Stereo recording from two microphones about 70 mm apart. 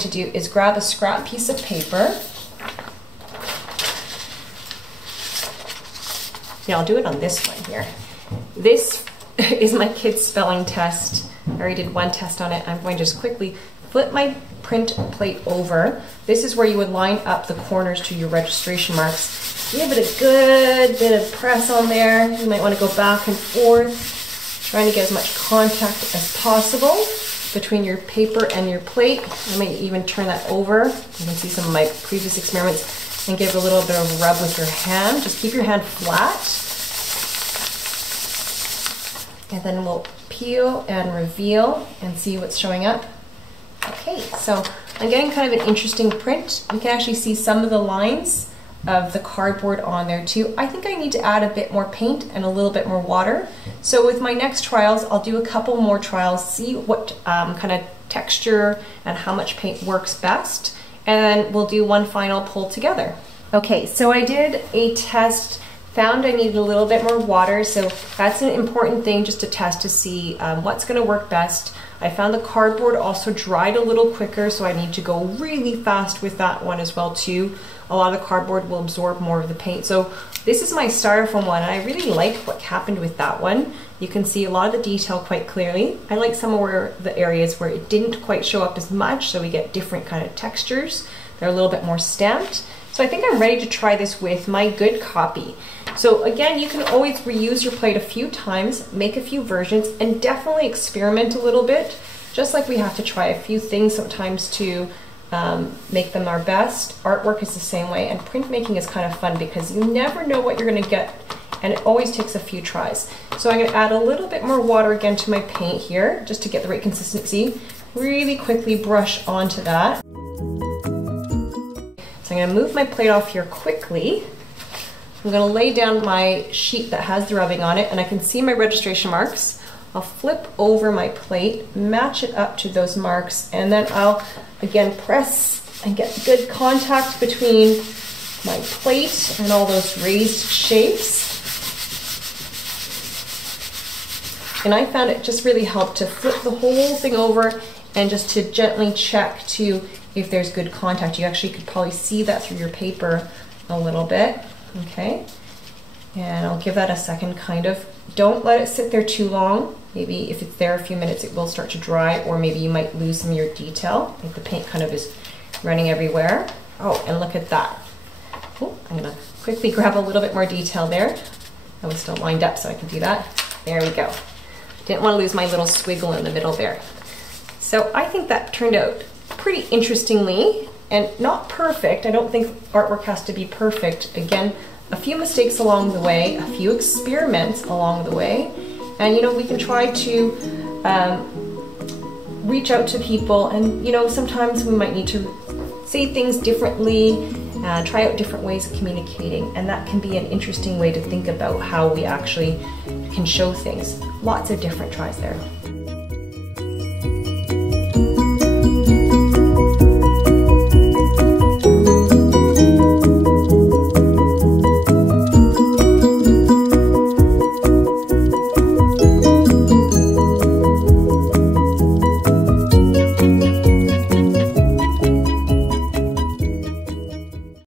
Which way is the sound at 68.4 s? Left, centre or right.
Centre.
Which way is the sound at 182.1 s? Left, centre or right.
Centre.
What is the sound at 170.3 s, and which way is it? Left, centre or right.
Speech, centre.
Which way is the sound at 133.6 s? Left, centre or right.
Centre.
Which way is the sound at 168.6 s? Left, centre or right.
Centre.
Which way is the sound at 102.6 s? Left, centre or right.
Centre.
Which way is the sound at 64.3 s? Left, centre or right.
Centre.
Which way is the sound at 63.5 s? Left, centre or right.
Right.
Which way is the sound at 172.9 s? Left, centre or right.
Centre.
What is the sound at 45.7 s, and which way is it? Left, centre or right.
Speech, centre.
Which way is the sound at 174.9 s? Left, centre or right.
Centre.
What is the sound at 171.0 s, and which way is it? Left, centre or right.
Speech, centre.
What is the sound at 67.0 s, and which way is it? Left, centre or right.
Speech, centre.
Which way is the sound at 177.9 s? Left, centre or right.
Right.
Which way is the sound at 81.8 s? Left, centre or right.
Centre.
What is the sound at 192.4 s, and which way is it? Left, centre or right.
Speech, centre.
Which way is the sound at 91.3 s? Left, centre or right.
Centre.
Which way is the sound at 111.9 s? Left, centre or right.
Centre.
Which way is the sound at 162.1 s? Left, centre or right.
Centre.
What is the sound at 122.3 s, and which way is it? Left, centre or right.
Speech, centre.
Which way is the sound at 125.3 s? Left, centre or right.
Centre.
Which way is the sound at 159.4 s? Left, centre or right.
Centre.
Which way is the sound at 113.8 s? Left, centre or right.
Centre.